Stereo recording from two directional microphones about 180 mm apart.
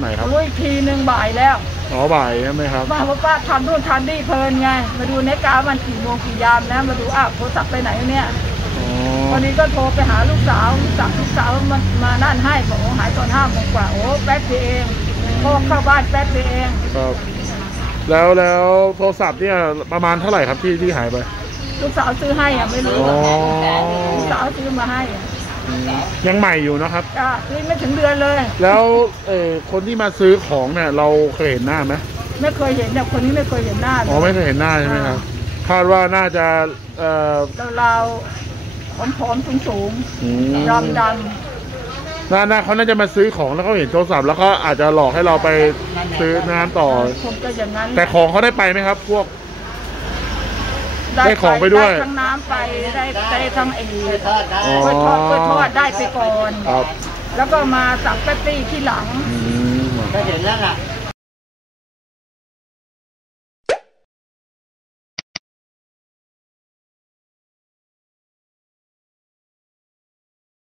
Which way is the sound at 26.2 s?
15° right (ahead or behind).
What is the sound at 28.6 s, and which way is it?
Speech, 20° right (ahead or behind).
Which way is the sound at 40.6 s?
Centre (ahead or behind).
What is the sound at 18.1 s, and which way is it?
Speech, 15° right (ahead or behind).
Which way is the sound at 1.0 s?
Centre (ahead or behind).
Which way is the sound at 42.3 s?
15° right (ahead or behind).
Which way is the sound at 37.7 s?
Centre (ahead or behind).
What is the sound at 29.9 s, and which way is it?
Speech, 5° right (ahead or behind).